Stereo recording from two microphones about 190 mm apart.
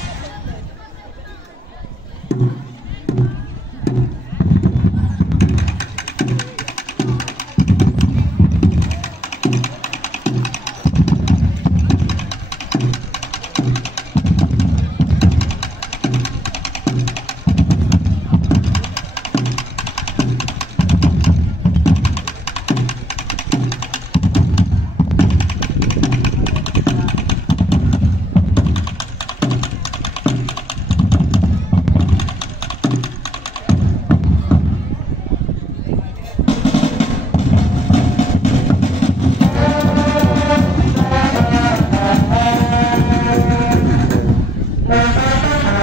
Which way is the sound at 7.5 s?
40° left (ahead or behind).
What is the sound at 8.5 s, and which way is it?
Music, 40° left (ahead or behind).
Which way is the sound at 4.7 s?
65° left (ahead or behind).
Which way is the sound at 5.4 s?
55° left (ahead or behind).